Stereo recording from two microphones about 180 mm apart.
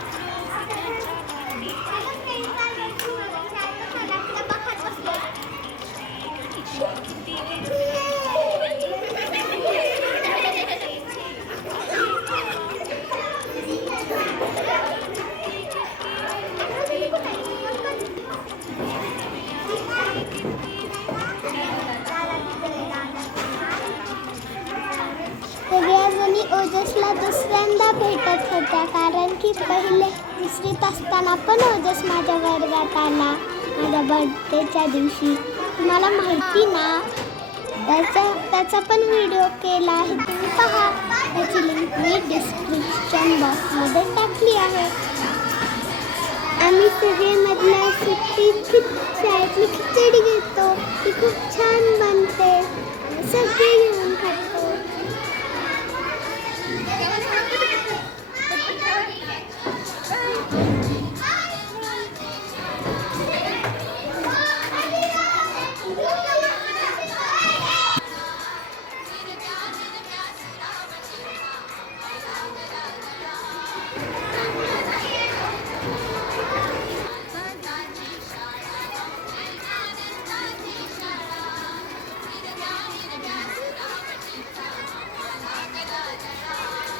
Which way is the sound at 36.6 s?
30° left (ahead or behind).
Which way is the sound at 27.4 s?
30° left (ahead or behind).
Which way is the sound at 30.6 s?
30° left (ahead or behind).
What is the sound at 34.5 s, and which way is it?
A child's voice, 35° left (ahead or behind).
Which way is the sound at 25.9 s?
25° left (ahead or behind).